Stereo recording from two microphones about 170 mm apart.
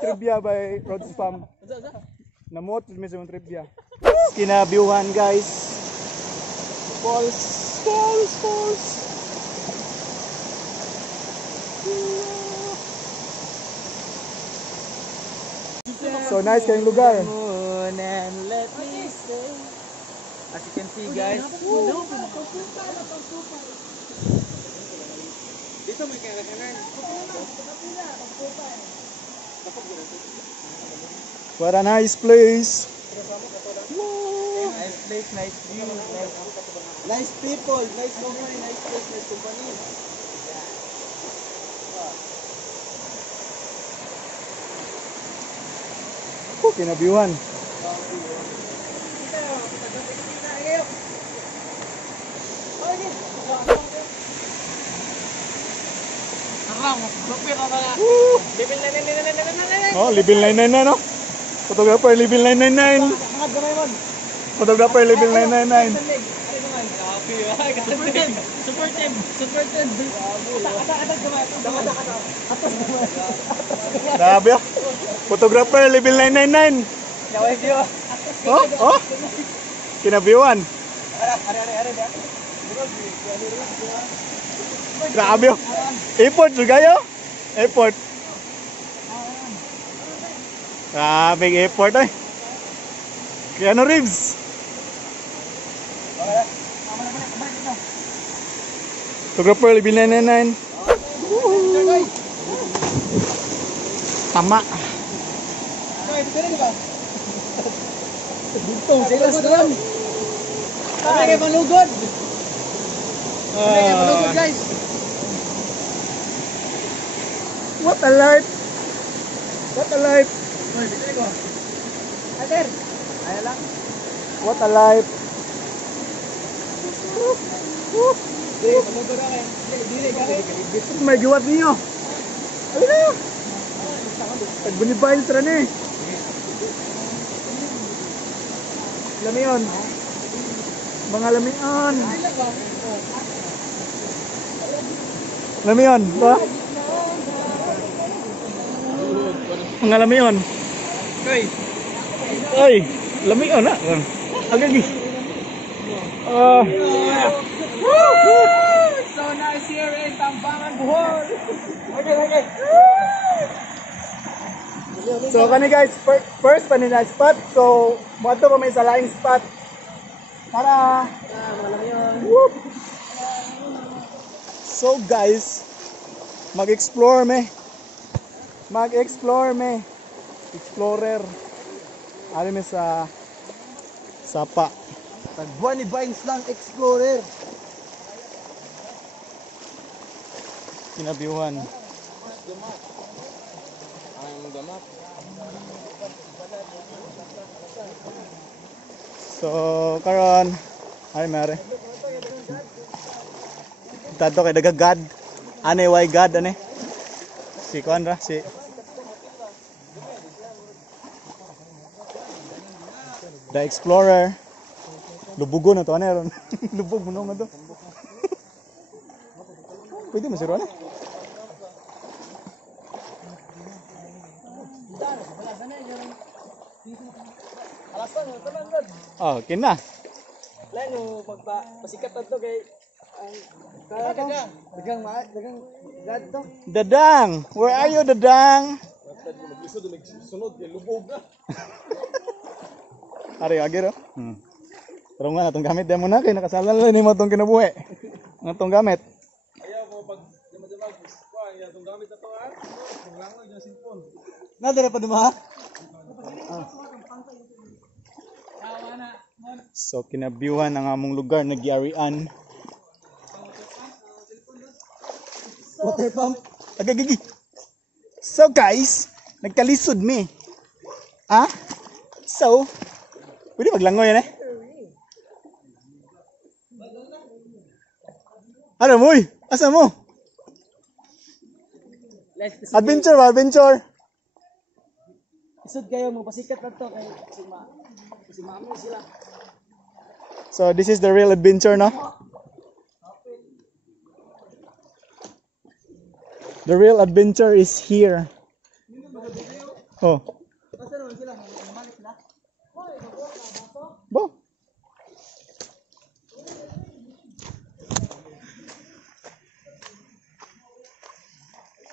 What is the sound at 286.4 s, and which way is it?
Speech, 40° right (ahead or behind).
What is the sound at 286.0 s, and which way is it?
Speech, 25° right (ahead or behind).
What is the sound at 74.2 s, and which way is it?
Speech, 5° right (ahead or behind).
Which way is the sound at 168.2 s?
5° left (ahead or behind).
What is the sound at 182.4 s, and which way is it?
Speech, 10° left (ahead or behind).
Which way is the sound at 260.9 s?
30° left (ahead or behind).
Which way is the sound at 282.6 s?
5° left (ahead or behind).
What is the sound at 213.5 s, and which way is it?
Speech, 25° left (ahead or behind).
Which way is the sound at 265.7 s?
10° right (ahead or behind).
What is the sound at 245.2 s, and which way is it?
Speech, 35° left (ahead or behind).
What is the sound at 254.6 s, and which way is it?
Speech, 40° left (ahead or behind).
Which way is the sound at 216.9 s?
5° right (ahead or behind).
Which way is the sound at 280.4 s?
10° left (ahead or behind).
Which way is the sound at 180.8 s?
5° left (ahead or behind).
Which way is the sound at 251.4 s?
30° right (ahead or behind).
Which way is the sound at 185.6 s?
5° right (ahead or behind).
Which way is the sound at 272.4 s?
25° left (ahead or behind).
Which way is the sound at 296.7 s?
30° right (ahead or behind).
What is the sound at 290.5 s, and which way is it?
Speech, 20° left (ahead or behind).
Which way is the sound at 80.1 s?
5° right (ahead or behind).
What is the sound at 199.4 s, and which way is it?
Mantra, 10° left (ahead or behind).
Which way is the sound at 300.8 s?
20° right (ahead or behind).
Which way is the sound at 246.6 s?
35° left (ahead or behind).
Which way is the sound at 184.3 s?
15° left (ahead or behind).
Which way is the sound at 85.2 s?
5° right (ahead or behind).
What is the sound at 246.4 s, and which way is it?
Speech, 15° left (ahead or behind).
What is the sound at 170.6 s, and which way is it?
Speech, 15° left (ahead or behind).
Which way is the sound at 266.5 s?
25° right (ahead or behind).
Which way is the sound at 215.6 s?
35° left (ahead or behind).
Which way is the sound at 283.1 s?
20° left (ahead or behind).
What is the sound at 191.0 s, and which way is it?
A man's voice, centre (ahead or behind).